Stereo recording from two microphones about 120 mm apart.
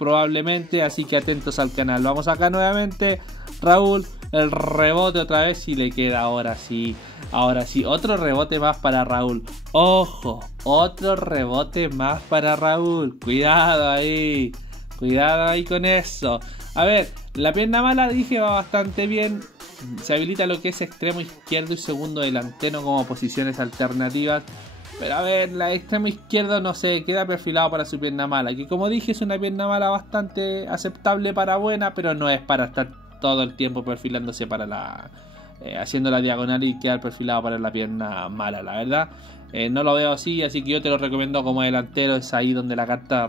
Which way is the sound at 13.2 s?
50° right (ahead or behind).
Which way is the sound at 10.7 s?
35° right (ahead or behind).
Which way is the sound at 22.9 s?
30° right (ahead or behind).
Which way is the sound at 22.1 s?
45° right (ahead or behind).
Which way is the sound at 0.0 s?
45° right (ahead or behind).